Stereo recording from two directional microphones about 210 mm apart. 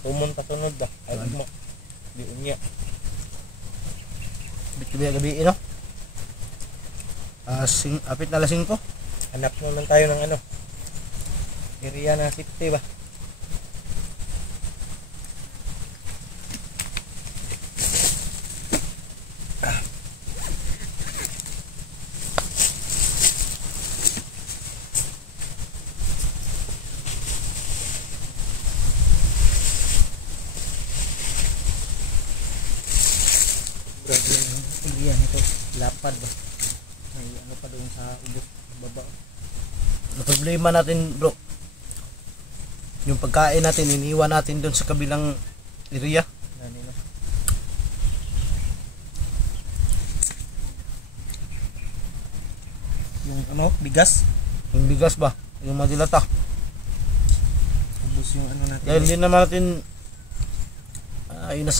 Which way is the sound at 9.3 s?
40° left (ahead or behind).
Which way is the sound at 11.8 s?
40° left (ahead or behind).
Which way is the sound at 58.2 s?
55° left (ahead or behind).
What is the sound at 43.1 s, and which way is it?
Speech, centre (ahead or behind).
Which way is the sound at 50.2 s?
50° left (ahead or behind).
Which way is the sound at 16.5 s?
45° left (ahead or behind).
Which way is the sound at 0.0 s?
40° left (ahead or behind).